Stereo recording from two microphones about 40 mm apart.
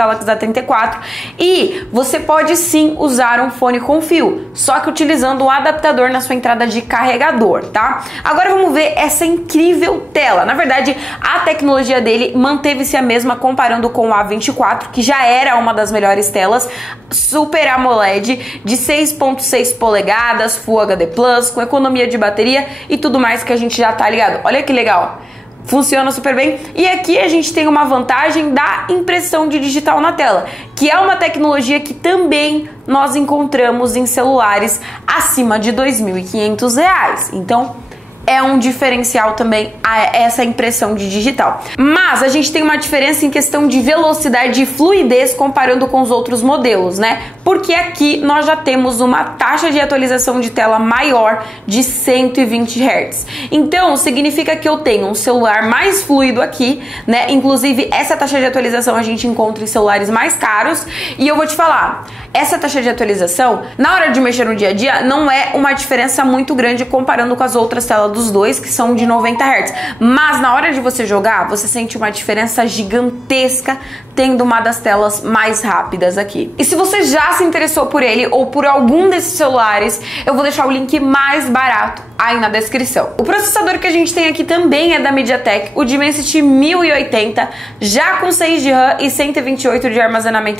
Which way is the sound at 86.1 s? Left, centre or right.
Right.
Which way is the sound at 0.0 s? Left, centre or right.
Centre.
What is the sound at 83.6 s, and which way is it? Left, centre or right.
A woman's voice, centre.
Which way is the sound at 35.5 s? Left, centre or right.
Left.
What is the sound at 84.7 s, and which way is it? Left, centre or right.
A woman's voice, centre.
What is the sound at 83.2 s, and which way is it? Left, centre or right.
A woman's voice, centre.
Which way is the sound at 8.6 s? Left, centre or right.
Centre.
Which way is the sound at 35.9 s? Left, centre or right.
Centre.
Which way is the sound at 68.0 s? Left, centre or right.
Centre.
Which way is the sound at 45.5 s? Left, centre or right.
Centre.